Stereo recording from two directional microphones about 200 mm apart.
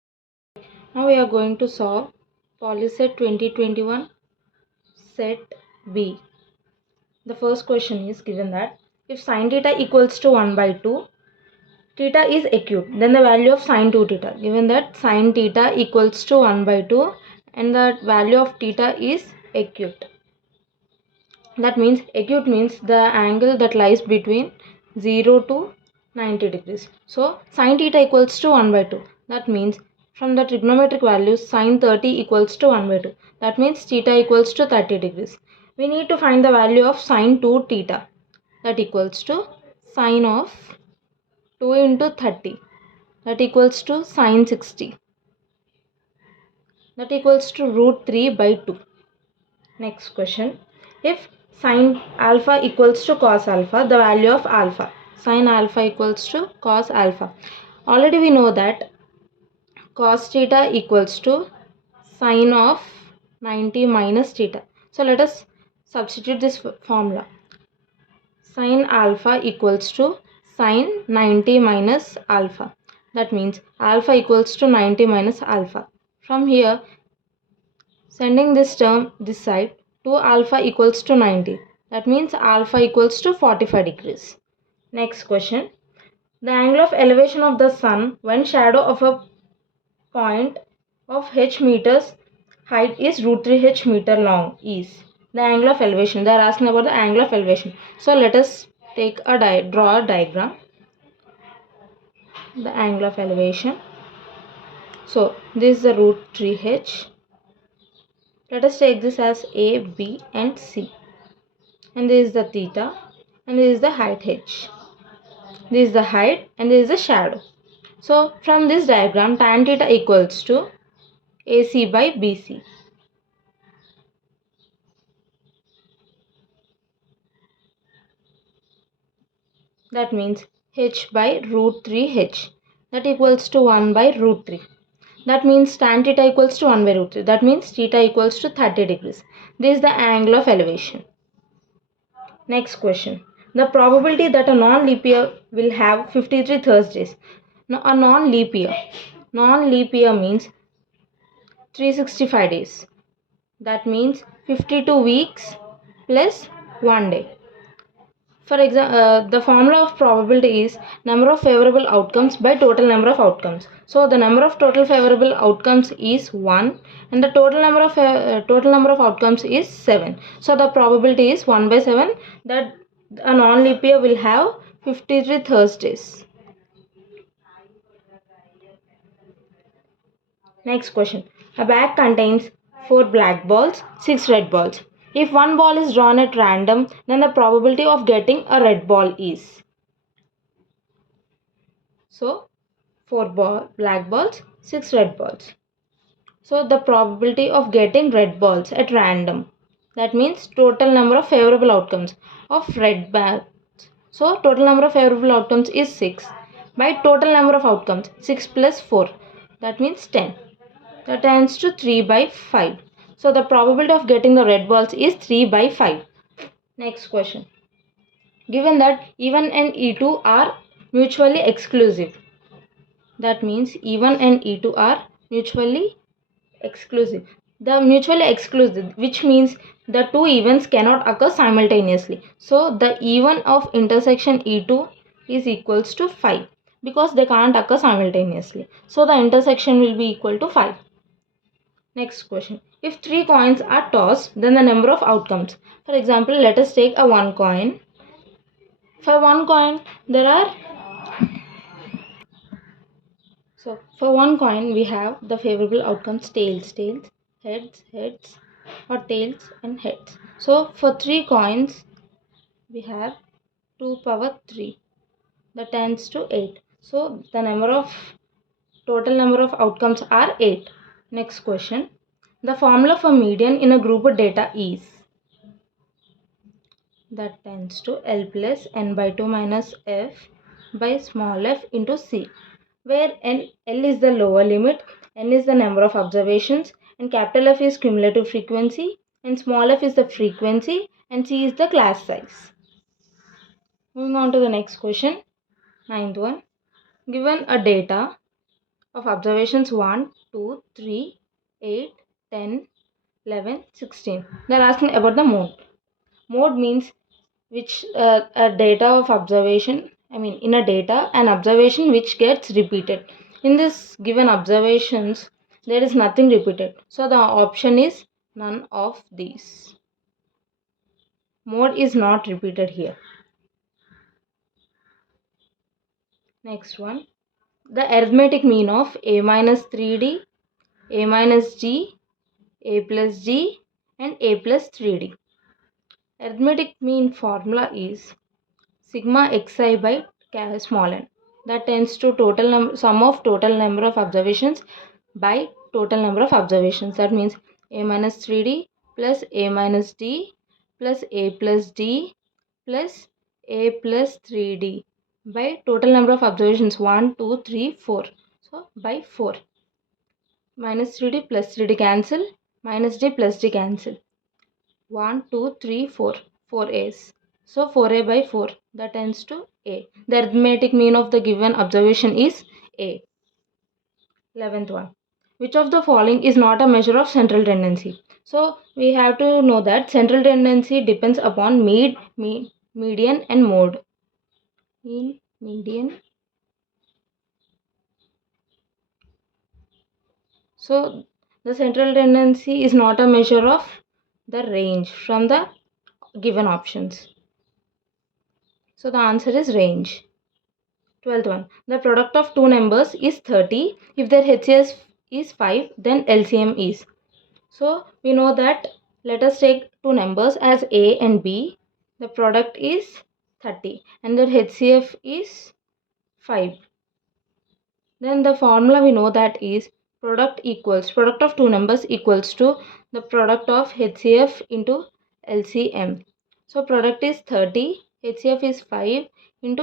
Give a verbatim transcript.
Now we are going to solve PolySet twenty twenty-one set B. The first question is given that if sin theta equals to one by two, theta is acute, then the value of sin two theta. Given that sin theta equals to one by two and the value of theta is acute. That means acute means the angle that lies between zero to ninety degrees. So sin theta equals to one by two. That means from the trigonometric value sin thirty equals to one by two. That means theta equals to thirty degrees. We need to find the value of sin two theta. That equals to sin of two into thirty. That equals to sin sixty. That equals to root three by two. Next question. If sin alpha equals to cos alpha, the value of alpha. Sin alpha equals to cos alpha. Already we know that cos theta equals to sin of ninety minus theta. So let us substitute this formula. Sin alpha equals to sin ninety minus alpha. That means alpha equals to ninety minus alpha. From here, sending this term this side, two alpha equals to ninety. That means alpha equals to forty-five degrees. Next question. The angle of elevation of the sun when shadow of a point of h meters height is root three h meter long is the angle of elevation. They are asking about the angle of elevation. So let us take a di draw a diagram. The angle of elevation. So this is the root three h. Let us take this as A, B and C. And this is the theta and this is the height h. This is the height and this is the shadow. So from this diagram tan theta equals to A C by B C. That means h by root three h. That equals to one by root three. That means tan theta equals to one by root three. That means theta equals to thirty degrees. This is the angle of elevation. Next question. The probability that a non-leap year will have fifty-three Thursdays. Now a non-leap year. Non-leap year means three hundred sixty-five days. That means fifty-two weeks plus one day. For example, uh, the formula of probability is number of favorable outcomes by total number of outcomes. So the number of total favorable outcomes is one and the total number of uh, total number of outcomes is seven. So the probability is one by seven that a non-leap year will have fifty-three Thursdays. Next question. A bag contains four black balls, six red balls. If one ball is drawn at random, then the probability of getting a red ball is. So, four ball, black balls, six red balls. So, the probability of getting red balls at random. That means total number of favorable outcomes of red balls. So, total number of favorable outcomes is six. By total number of outcomes, six plus four. That means ten. That turns to three by five. So the probability of getting the red balls is three by five. Next question. given that E one and E two are mutually exclusive. That means E one and E two are mutually exclusive. The mutually exclusive, which means the two events cannot occur simultaneously. So the E one of intersection E two is equals to five because they can't occur simultaneously. So the intersection will be equal to five. Next question. If three coins are tossed, then the number of outcomes. For example, let us take a one coin. For one coin, there are so for one coin we have the favorable outcomes tails, tails, heads, heads, or tails and heads. So for three coins we have two power three, that tends to eight. So the number of total number of outcomes are eight. Next question. The formula for median in a group data is, that tends to L plus n by two minus f by small f into c, where n, L is the lower limit, n is the number of observations, and capital F is cumulative frequency, and small f is the frequency, and c is the class size. Moving on to the next question, ninth one. Given a data of observations one, two, three, eight, ten, eleven, sixteen. They are asking about the mode. Mode means which uh, a data of observation, I mean in a data, an observation which gets repeated. In this given observations, there is nothing repeated. So the option is none of these. Mode is not repeated here. Next one. The arithmetic mean of a minus three d, a minus g, a plus g, and a plus three d. Arithmetic mean formula is sigma xi by small n. That tends to total number, sum of total number of observations by total number of observations. That means a minus three d plus a minus d plus a plus d plus a plus three d by total number of observations one, two, three, four. So by four. Minus three d plus three d cancel, minus d plus d cancel. one, two, three, four. four a's. So four a by four, that tends to a. The arithmetic mean of the given observation is a. eleventh one. Which of the following is not a measure of central tendency? So we have to know that central tendency depends upon med, med, median and mode. Mean, median. So the central tendency is not a measure of the range from the given options. So the answer is range. twelfth one. The product of two numbers is thirty. If their H C S is five, then L C M is. So we know that, let us take two numbers as A and B. The product is thirty and their H C F is five. Then the formula we know that is product equals, product of two numbers equals to the product of H C F into L C M. So product is thirty, H C F is five into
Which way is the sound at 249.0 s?
40° right (ahead or behind).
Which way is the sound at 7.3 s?
50° right (ahead or behind).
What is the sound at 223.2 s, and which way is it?
A woman's voice, 45° right (ahead or behind).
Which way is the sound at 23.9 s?
50° right (ahead or behind).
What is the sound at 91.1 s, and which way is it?
A woman's voice, 50° right (ahead or behind).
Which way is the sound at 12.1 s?
50° right (ahead or behind).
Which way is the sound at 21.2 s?
50° right (ahead or behind).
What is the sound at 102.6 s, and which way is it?
Speech, 45° right (ahead or behind).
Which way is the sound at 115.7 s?
45° right (ahead or behind).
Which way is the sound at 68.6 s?
50° right (ahead or behind).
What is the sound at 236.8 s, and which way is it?
Speech, 35° right (ahead or behind).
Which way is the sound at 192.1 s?
45° right (ahead or behind).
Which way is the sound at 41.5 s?
50° right (ahead or behind).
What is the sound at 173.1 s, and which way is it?
Speech, 50° right (ahead or behind).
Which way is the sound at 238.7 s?
35° right (ahead or behind).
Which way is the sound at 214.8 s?
40° right (ahead or behind).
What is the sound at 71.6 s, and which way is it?
A woman's voice, 50° right (ahead or behind).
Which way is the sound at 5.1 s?
55° right (ahead or behind).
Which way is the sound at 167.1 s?
50° right (ahead or behind).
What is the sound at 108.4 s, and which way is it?
Speech, 45° right (ahead or behind).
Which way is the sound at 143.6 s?
45° right (ahead or behind).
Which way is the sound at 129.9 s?
50° right (ahead or behind).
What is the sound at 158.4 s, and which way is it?
Speech, 45° right (ahead or behind).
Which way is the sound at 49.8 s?
50° right (ahead or behind).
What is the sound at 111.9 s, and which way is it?
Speech, 45° right (ahead or behind).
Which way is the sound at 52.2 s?
45° right (ahead or behind).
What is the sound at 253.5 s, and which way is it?
A woman's voice, 40° right (ahead or behind).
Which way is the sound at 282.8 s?
35° right (ahead or behind).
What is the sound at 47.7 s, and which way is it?
Speech, 50° right (ahead or behind).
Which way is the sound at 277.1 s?
45° right (ahead or behind).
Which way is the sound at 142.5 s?
50° right (ahead or behind).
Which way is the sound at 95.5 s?
55° right (ahead or behind).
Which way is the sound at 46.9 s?
55° right (ahead or behind).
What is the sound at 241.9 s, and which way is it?
A woman's voice, 50° right (ahead or behind).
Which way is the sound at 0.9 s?
50° right (ahead or behind).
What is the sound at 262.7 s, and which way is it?
Speech, 40° right (ahead or behind).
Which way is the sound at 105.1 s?
45° right (ahead or behind).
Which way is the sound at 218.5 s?
40° right (ahead or behind).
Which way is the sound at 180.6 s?
50° right (ahead or behind).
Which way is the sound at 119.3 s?
45° right (ahead or behind).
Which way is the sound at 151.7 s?
50° right (ahead or behind).